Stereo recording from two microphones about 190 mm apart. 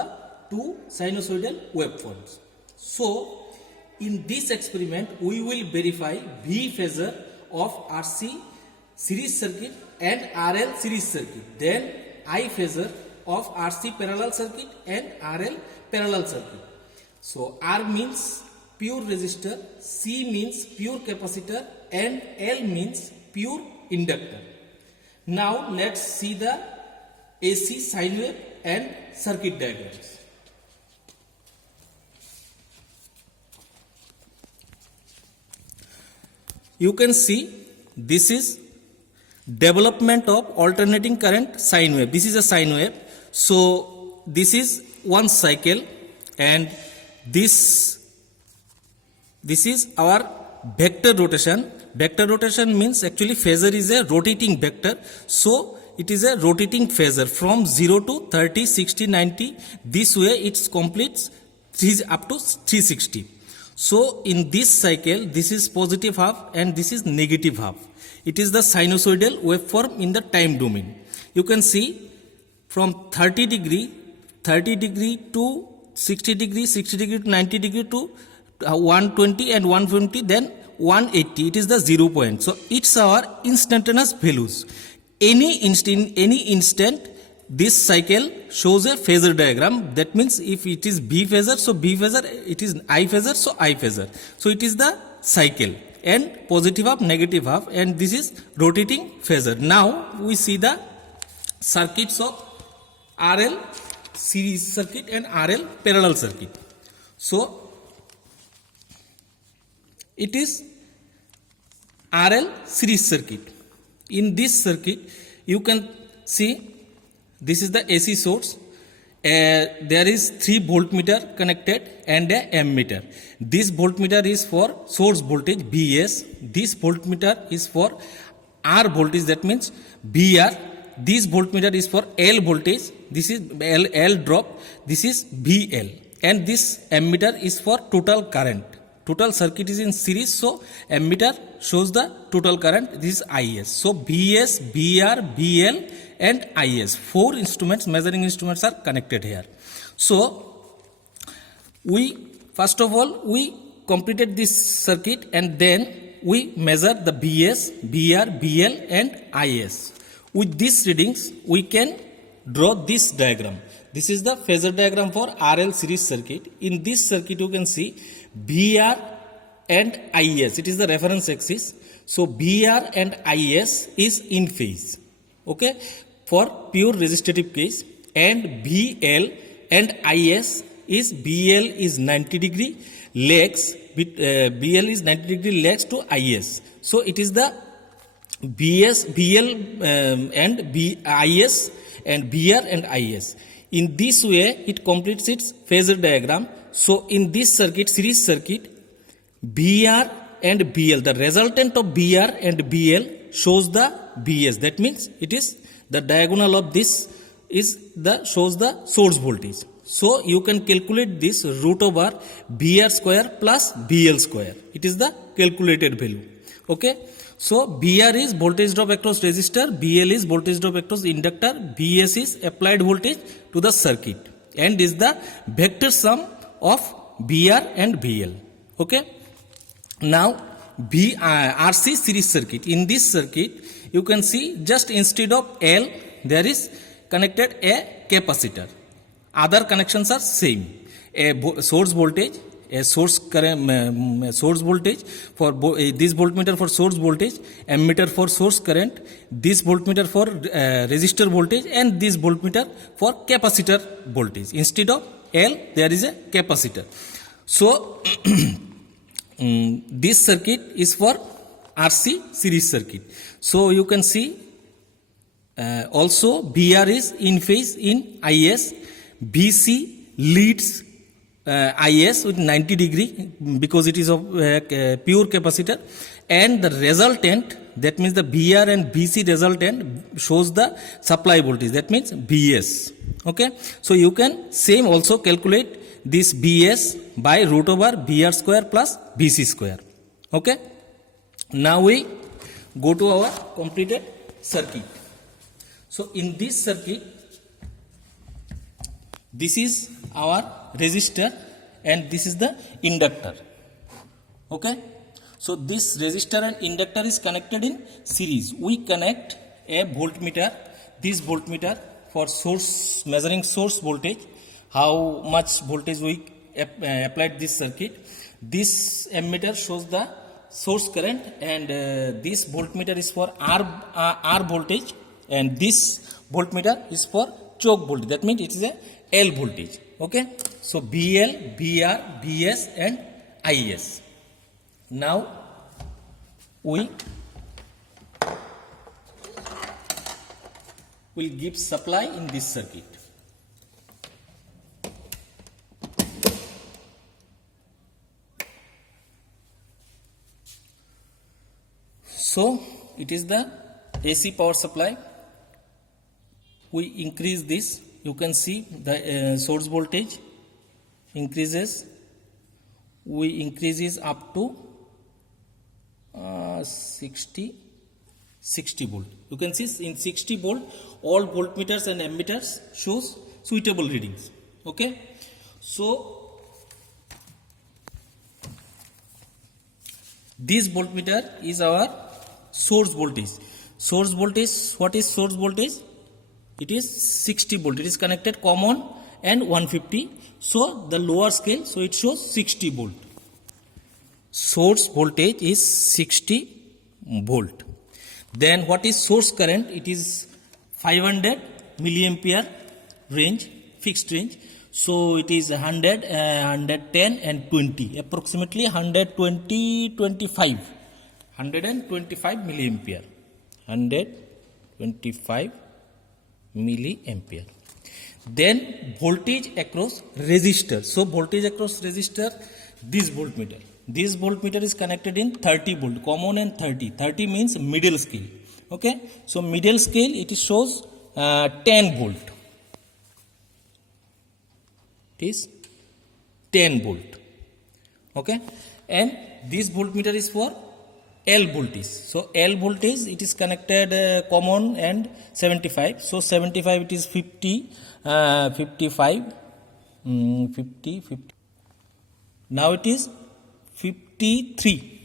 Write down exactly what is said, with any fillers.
two sinusoidal waveforms. So in this experiment we will verify V phasor of R C series circuit and R L series circuit, then I phasor of R C parallel circuit and R L parallel circuit. So R means pure resistor, C means pure capacitor and L means pure inductor. Now let's see the A C sine wave and circuit diagrams. You can see this is development of alternating current sine wave. This is a sine wave. So this is one cycle and this this is our vector rotation. Vector rotation means actually phasor is a rotating vector. So it is a rotating phasor from zero to thirty, sixty, ninety. This way it completes up to three sixty. So in this cycle this is positive half and this is negative half. It is the sinusoidal waveform in the time domain. You can see from thirty degree, thirty degree to sixty degree, sixty degree to ninety degree to one twenty and one twenty, then one eighty. It is the zero point. So it's our instantaneous values. Any instant, any instant, this cycle shows a phasor diagram. That means if it is B phasor, so B phasor, it is I phasor, so I phasor. So it is the cycle and positive half, negative half, and this is rotating phasor. Now we see the circuits of R L series circuit and R L parallel circuit. So it is R L series circuit. In this circuit you can see this is the A C source. Uh, there is three voltmeter connected and a ammeter. This voltmeter is for source voltage V S. This voltmeter is for R voltage, that means V R. This voltmeter is for L voltage. This is L, L drop. This is V L. And this ammeter is for total current. Total circuit is in series, so ammeter shows the total current. This is I S. So V S, V R, V L and I S. Four instruments, measuring instruments are connected here. So we first of all we completed this circuit and then we measure the V S, V R, V L and I S. With these readings we can draw this diagram. This is the phasor diagram for R L series circuit. In this circuit you can see V R and I S. It is the reference axis. So V R and I S is in phase. Okay, for pure resistive case, and V L and I S is V L is ninety degree legs. Uh, V L is ninety degree legs to I S. So it is the V S, V L um, and V I S and V R and I S. In this way it completes its phasor diagram. So in this circuit, series circuit, V R and V L, the resultant of V R and V L shows the V S. That means it is the diagonal of this is the shows the source voltage. So you can calculate this root over V R square plus V L square. It is the calculated value. Okay. So V R is voltage drop across resistor, V L is voltage drop across inductor, V S is applied voltage to the circuit, and is the vector sum of V R and V L. Okay. Now V R C series circuit. In this circuit, you can see just instead of L, there is connected a capacitor. Other connections are same. A source voltage, a source current, uh, source voltage for uh, this voltmeter for source voltage, ammeter for source current, this voltmeter for uh, resistor voltage, and this voltmeter for capacitor voltage. Instead of L, there is a capacitor. So um, this circuit is for R C series circuit. So you can see uh, also V R is in phase in I S. V C leads uh, I S with ninety degree because it is of uh, pure capacitor, and the resultant, that means the V R and V C resultant shows the supply voltage, that means V S. Okay, so you can same also calculate this V S by root over V R square plus V C square. Okay, now we go to our completed circuit. So in this circuit, this is our resistor and this is the inductor. Okay, so this resistor and inductor is connected in series. We connect a voltmeter, this voltmeter for source, measuring source voltage, how much voltage we ap- uh, applied this circuit. This ammeter shows the source current, and uh, this voltmeter is for R, uh, R voltage, and this voltmeter is for choke voltage, that means it is a L voltage. Okay, so V L, V R, V S and I S. Now we will give supply in this circuit. So it is the A C power supply. We increase this. You can see the uh, source voltage increases. We increases up to uh, sixty, sixty volt. You can see in sixty volt, all voltmeters and ammeters shows suitable readings. Okay, so this voltmeter is our source voltage. Source voltage, what is source voltage? It is sixty volt. It is connected common and one fifty. So the lower scale, so it shows sixty volt. Source voltage is sixty volt. Then what is source current? It is five hundred milliampere range, fixed range. So it is one hundred, uh, one ten and twenty, approximately one twenty, twenty-five. one twenty-five milliampere. one twenty-five milliampere. Then voltage across resistor. So voltage across resistor, this voltmeter. This voltmeter is connected in thirty volt, common and thirty. thirty means middle scale. Okay, so middle scale it shows uh, ten volt. It is ten volt. Okay, and this voltmeter is for L voltage. So L voltage it is connected uh, common and seventy-five. So seventy-five it is fifty, uh, fifty-five, um, fifty, fifty. Now it is fifty-three.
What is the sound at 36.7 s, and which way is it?
A man's voice, 60° left (ahead or behind).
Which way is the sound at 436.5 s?
45° left (ahead or behind).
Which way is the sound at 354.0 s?
50° left (ahead or behind).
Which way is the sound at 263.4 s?
55° left (ahead or behind).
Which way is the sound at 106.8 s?
60° left (ahead or behind).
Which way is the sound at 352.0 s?
55° left (ahead or behind).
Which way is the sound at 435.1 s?
45° left (ahead or behind).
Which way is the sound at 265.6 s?
55° left (ahead or behind).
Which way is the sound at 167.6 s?
45° left (ahead or behind).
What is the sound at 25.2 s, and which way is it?
A man's voice, 55° left (ahead or behind).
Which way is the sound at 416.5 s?
45° left (ahead or behind).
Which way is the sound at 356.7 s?
50° left (ahead or behind).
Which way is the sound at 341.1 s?
45° left (ahead or behind).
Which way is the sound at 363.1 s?
50° left (ahead or behind).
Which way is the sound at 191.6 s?
45° left (ahead or behind).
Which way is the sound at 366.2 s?
50° left (ahead or behind).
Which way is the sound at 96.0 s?
65° left (ahead or behind).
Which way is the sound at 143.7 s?
60° left (ahead or behind).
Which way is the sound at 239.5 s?
55° left (ahead or behind).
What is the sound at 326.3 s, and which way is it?
A man's voice, 15° left (ahead or behind).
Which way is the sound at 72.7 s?
65° left (ahead or behind).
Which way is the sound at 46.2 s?
60° left (ahead or behind).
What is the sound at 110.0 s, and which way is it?
Speech, 55° left (ahead or behind).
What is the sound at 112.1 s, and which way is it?
A man's voice, 55° left (ahead or behind).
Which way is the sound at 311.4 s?
45° left (ahead or behind).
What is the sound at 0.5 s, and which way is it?
A woman's voice, 55° left (ahead or behind).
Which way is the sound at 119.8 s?
55° left (ahead or behind).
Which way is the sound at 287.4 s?
60° left (ahead or behind).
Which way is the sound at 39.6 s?
60° left (ahead or behind).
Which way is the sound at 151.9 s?
60° left (ahead or behind).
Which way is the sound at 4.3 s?
55° left (ahead or behind).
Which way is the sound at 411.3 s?
45° left (ahead or behind).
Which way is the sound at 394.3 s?
55° left (ahead or behind).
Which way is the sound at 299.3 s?
40° left (ahead or behind).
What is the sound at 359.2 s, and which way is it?
Speech, 50° left (ahead or behind).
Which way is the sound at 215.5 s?
50° left (ahead or behind).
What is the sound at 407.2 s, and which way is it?
A man's voice, 45° left (ahead or behind).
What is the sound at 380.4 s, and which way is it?
Speech, 50° left (ahead or behind).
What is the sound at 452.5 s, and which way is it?
A man's voice, 40° left (ahead or behind).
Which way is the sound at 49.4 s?
60° left (ahead or behind).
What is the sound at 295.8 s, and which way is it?
A man's voice, 55° left (ahead or behind).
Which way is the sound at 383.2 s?
50° left (ahead or behind).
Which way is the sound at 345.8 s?
10° right (ahead or behind).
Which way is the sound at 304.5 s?
25° left (ahead or behind).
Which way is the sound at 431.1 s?
35° left (ahead or behind).